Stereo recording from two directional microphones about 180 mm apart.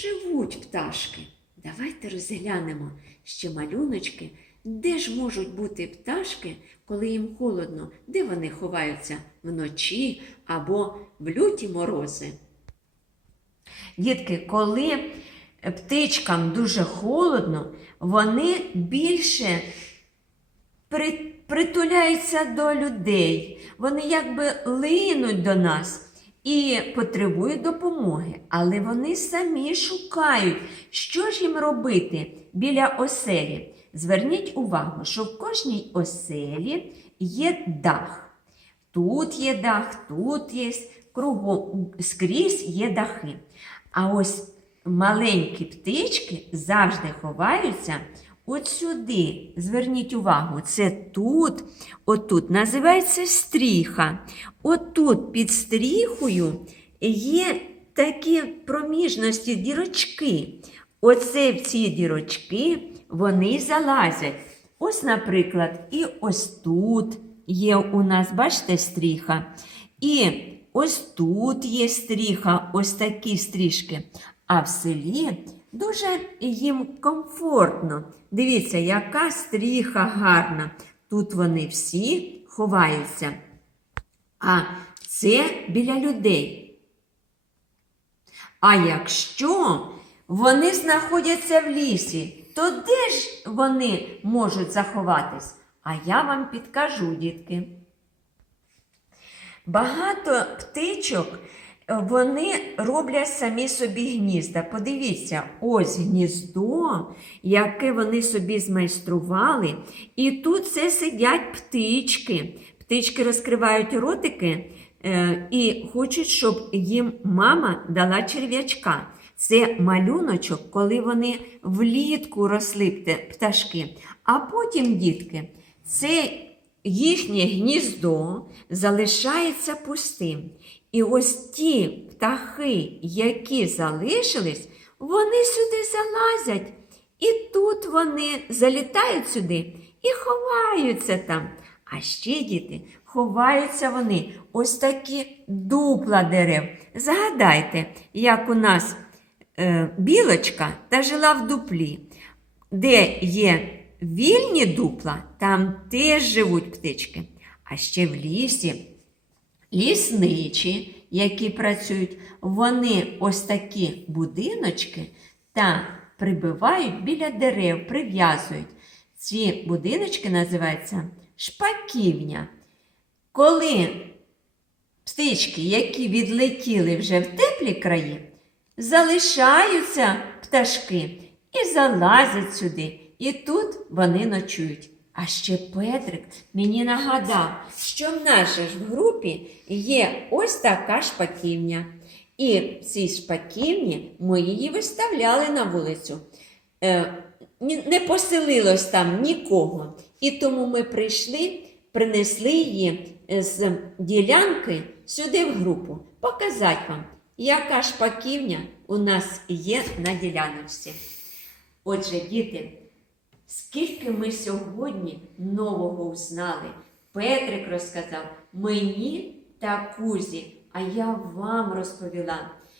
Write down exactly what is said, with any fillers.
живуть пташки? Давайте розглянемо ще малюночки, де ж можуть бути пташки, коли їм холодно, де вони ховаються вночі або в люті морози. Дітки, коли птичкам дуже холодно, вони більше притуляються до людей, вони якби линуть до нас і потребують допомоги, але вони самі шукають, що ж їм робити біля оселі. Зверніть увагу, що в кожній оселі є дах. Тут є дах, тут є, кругом, скрізь є дахи. А ось маленькі птички завжди ховаються от сюди. Зверніть увагу, це тут, отут, називається стріха. Отут під стріхою є такі проміжності, дірочки. Оце в ці дірочки вони залазять. Ось, наприклад, і ось тут є у нас, бачите, стріха. І ось тут є стріха, ось такі стрічки. А в селі дуже їм комфортно. Дивіться, яка стріха гарна. Тут вони всі ховаються. А це біля людей. А якщо вони знаходяться в лісі, то де ж вони можуть заховатись? А я вам підкажу, дітки. Багато птичок, вони роблять самі собі гнізда. Подивіться, ось гніздо, яке вони собі змайстрували. І тут це сидять птички. Птички розкривають ротики е, і хочуть, щоб їм мама дала черв'ячка. Це малюночок, коли вони влітку росли пташки. А потім, дітки, це їхнє гніздо залишається пустим. І ось ті птахи, які залишились, вони сюди залазять. І тут вони залітають сюди і ховаються там. А ще, діти, ховаються вони ось такі дупла дерев. Згадайте, як у нас е, білочка та жила в дуплі. Де є вільні дупла, там теж живуть птички. А ще в лісі лісничі, які працюють, вони ось такі будиночки та прибивають біля дерев, прив'язують. Ці будиночки називаються шпаківня. Коли птички, які відлетіли вже в теплі краї, залишаються пташки і залазять сюди. І тут вони ночують. А ще Петрик мені нагадав, що в нашій в групі є ось така шпаківня. І в цій шпаківні ми її виставляли на вулицю. Е, не поселилось там нікого. І тому ми прийшли, принесли її з ділянки сюди в групу. Показати вам, яка шпаківня у нас є на діляночці. Отже, діти, скільки ми сьогодні нового узнали. Петрик розказав мені та Кузі, а я вам розповіла.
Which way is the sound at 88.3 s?
20° right (ahead or behind).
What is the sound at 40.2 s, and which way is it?
A woman's voice, 15° right (ahead or behind).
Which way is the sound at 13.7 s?
5° right (ahead or behind).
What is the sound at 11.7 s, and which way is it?
A woman's voice, 65° left (ahead or behind).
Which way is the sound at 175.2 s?
Centre (ahead or behind).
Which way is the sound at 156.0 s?
10° right (ahead or behind).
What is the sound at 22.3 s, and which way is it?
A woman's voice, 10° right (ahead or behind).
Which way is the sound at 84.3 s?
20° right (ahead or behind).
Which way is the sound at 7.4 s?
35° left (ahead or behind).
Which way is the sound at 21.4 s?
10° right (ahead or behind).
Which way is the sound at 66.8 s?
25° right (ahead or behind).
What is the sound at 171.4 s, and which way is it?
A woman's voice, 20° right (ahead or behind).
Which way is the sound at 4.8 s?
70° left (ahead or behind).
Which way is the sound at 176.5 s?
Centre (ahead or behind).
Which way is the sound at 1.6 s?
70° left (ahead or behind).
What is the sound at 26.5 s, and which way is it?
A woman's voice, 10° right (ahead or behind).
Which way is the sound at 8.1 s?
70° left (ahead or behind).